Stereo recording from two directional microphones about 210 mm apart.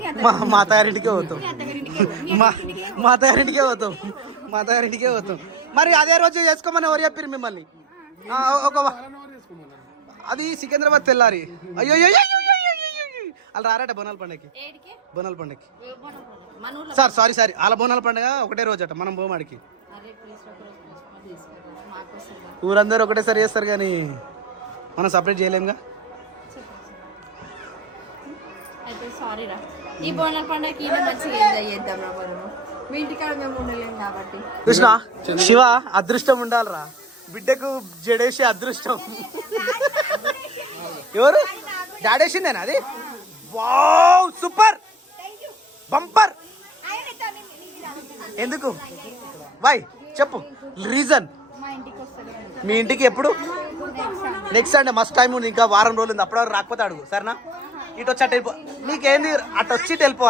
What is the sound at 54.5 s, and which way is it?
A man's voice, 25° right (ahead or behind).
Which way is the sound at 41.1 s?
20° right (ahead or behind).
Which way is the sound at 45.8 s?
15° right (ahead or behind).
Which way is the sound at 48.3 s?
15° right (ahead or behind).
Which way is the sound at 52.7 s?
15° right (ahead or behind).